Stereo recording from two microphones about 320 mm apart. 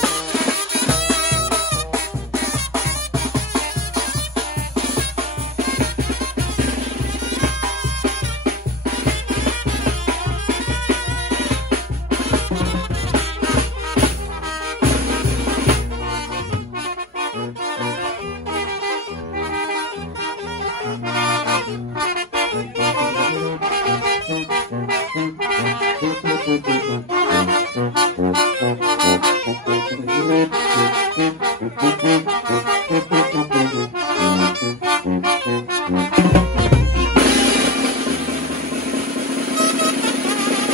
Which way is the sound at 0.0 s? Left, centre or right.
Centre.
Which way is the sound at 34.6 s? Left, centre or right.
Right.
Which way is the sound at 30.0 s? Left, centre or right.
Right.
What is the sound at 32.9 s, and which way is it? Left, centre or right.
Accordion, right.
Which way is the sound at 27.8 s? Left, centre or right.
Centre.